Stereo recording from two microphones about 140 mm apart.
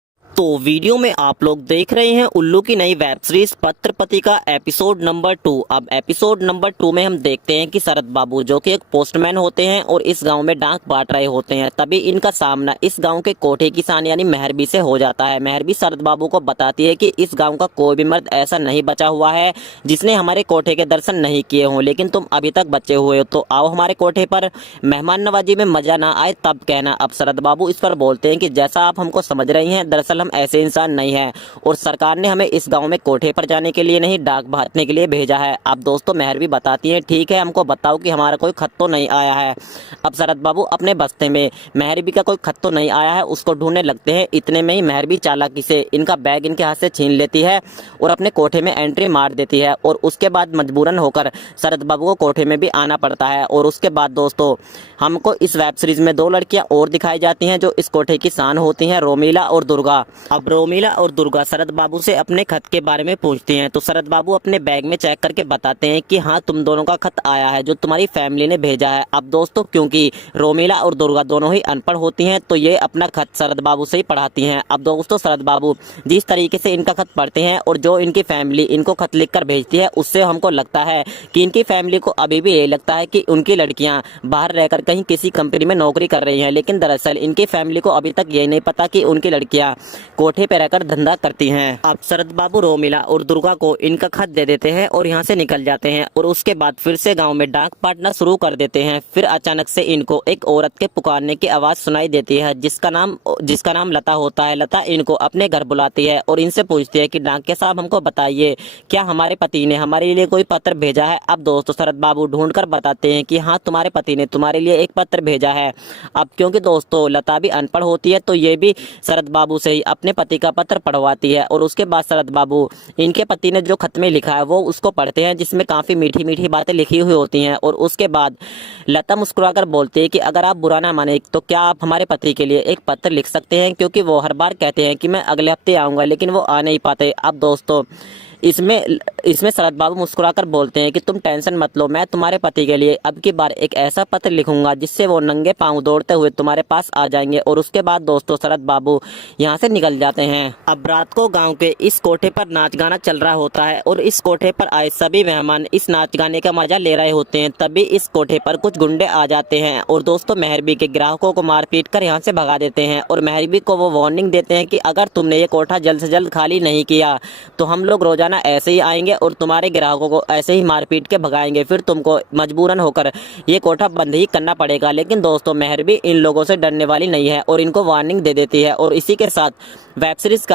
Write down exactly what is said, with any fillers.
तो वीडियो में आप लोग देख रहे हैं उल्लू की नई वेब सीरीज पत्रपति का एपिसोड नंबर टू। अब एपिसोड नंबर टू में हम देखते हैं कि शरद बाबू जो कि एक पोस्टमैन होते हैं और इस गांव में डाक बांट रहे होते हैं, तभी इनका सामना इस गांव के कोठे किसान यानी मेहरबी से हो जाता है। मेहरबी शरद बाबू को बताती है कि इस गाँव का कोई भी मर्द ऐसा नहीं बचा हुआ है जिसने हमारे कोठे के दर्शन नहीं किए हों, लेकिन तुम अभी तक बचे हुए हो तो आओ हमारे कोठे पर। मेहमान नवाजी में मजा ना आए तब कहना। अब शरद बाबू इस पर बोलते हैं कि जैसा आप हमको समझ रही हैं, दरअसल हम ऐसे इंसान नहीं है और सरकार ने हमें इस गांव में कोठे पर जाने के लिए नहीं डाक बांटने के लिए भेजा है। अब दोस्तों मेहरबी बताती हैं ठीक है, हमको बताओ कि हमारा कोई खत तो नहीं आया है। अब शरद बाबू अपने बस्ते में मेहरबी का कोई खत तो नहीं आया है उसको ढूंढने लगते हैं। इतने में ही मेहरबी चालाकी से इनका बैग इनके हाथ से छीन लेती है और अपने कोठे में एंट्री मार देती है और उसके बाद मजबूरन होकर शरद बाबू को कोठे में भी आना पड़ता है। और उसके बाद दोस्तों हमको इस वेब सीरीज में दो लड़कियां और दिखाई जाती हैं जो इस कोठे की शान होती हैं, रोमिला और दुर्गा। अब रोमिला और दुर्गा शरद बाबू से अपने खत के बारे में पूछती हैं तो शरद बाबू अपने बैग में चेक करके बताते हैं कि हाँ तुम दोनों का खत आया है जो तुम्हारी फैमिली ने भेजा है। अब दोस्तों क्योंकि रोमिला और दुर्गा दोनों ही अनपढ़ होती हैं तो ये अपना खत शरद बाबू से ही पढ़ाती हैं। अब दोस्तों शरद बाबू जिस तरीके से इनका खत पढ़ते हैं और जो इनकी फैमिली इनको खत लिखकर भेजती है उससे हमको लगता है कि इनकी फैमिली को अभी भी ये लगता है कि उनकी लड़कियां बाहर रहकर कहीं किसी कंपनी में नौकरी कर रही हैं, लेकिन दरअसल इनकी फैमिली को अभी तक ये नहीं पता कि उनकी लड़कियां कोठे पर रहकर धंधा करती हैं। अब शरद बाबू रोमिला और दुर्गा को इनका खत दे देते हैं और यहाँ से निकल जाते हैं और उसके बाद फिर से गांव में डाक बांटना शुरू कर देते हैं। फिर अचानक से इनको एक औरत के पुकारने की आवाज सुनाई देती है जिसका नाम जिसका नाम लता होता है। लता इनको अपने घर बुलाती है और इनसे पूछती है कि डाकिया साहब हमको बताइए क्या हमारे पति ने हमारे लिए कोई पत्र भेजा है। अब दोस्तों शरद बाबू ढूंढ कर बताते हैं कि हाँ तुम्हारे पति ने तुम्हारे लिए एक पत्र भेजा है। अब क्योंकि दोस्तों लता भी अनपढ़ होती है तो ये भी शरद बाबू से ही अपने पति का पत्र पढ़वाती है और उसके बाद शरद बाबू इनके पति ने जो खत में लिखा है वो उसको पढ़ते हैं जिसमें काफ़ी मीठी मीठी बातें लिखी हुई होती हैं। और उसके बाद लता मुस्कुराकर बोलती है कि अगर आप बुरा ना माने तो क्या आप हमारे पति के लिए एक पत्र लिख सकते हैं, क्योंकि वो हर बार कहते हैं कि मैं अगले हफ्ते आऊँगा लेकिन वो आ नहीं पाते। अब दोस्तों इसमें इसमें शरद बाबू मुस्कुराकर बोलते हैं कि तुम टेंशन मत लो, मैं तुम्हारे पति के लिए अब की बार एक ऐसा पत्र लिखूंगा जिससे वो नंगे पांव दौड़ते हुए तुम्हारे पास आ जाएंगे। और उसके बाद दोस्तों शरद बाबू यहां से निकल जाते हैं। अब रात को गांव के इस कोठे पर नाच गाना चल रहा होता है और इस कोठे पर आए सभी मेहमान इस नाच गाने का मजा ले रहे होते हैं। तभी इस कोठे पर कुछ गुंडे आ जाते हैं और दोस्तों मेहरबी के ग्राहकों को मार पीट कर यहाँ से भगा देते हैं और मेहरबी को वो वार्निंग देते हैं कि अगर तुमने ये कोठा जल्द से जल्द खाली नहीं किया तो हम लोग रोजाना ऐसे ही आएंगे और तुम्हारे ग्राहकों को ऐसे ही मारपीट के भगाएंगे, फिर तुमको मजबूरन होकर ये कोठा बंद ही करना पड़ेगा। लेकिन दोस्तों मेहरबी इन लोगों से डरने वाली नहीं है और इनको वार्निंग दे देती है। और इसी के साथ वेब सीरीज का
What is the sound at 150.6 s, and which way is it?
Speech, 70° right (ahead or behind).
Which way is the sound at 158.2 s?
45° right (ahead or behind).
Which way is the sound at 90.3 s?
40° right (ahead or behind).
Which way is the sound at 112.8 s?
45° right (ahead or behind).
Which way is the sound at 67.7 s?
40° right (ahead or behind).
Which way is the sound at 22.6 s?
40° right (ahead or behind).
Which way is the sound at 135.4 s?
40° right (ahead or behind).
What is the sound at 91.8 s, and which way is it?
Speech, 75° right (ahead or behind).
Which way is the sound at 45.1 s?
35° right (ahead or behind).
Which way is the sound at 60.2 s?
65° right (ahead or behind).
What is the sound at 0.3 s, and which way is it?
Speech, 55° right (ahead or behind).